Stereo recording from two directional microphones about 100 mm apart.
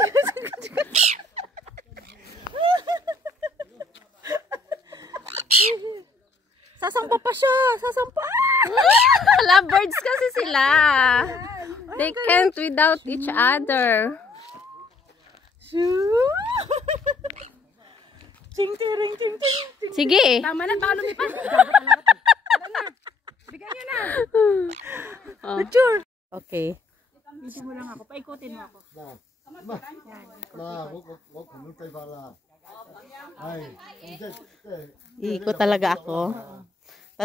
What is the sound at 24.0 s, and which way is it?
Whimper, 15° left (ahead or behind).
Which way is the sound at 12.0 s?
15° left (ahead or behind).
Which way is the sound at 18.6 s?
50° right (ahead or behind).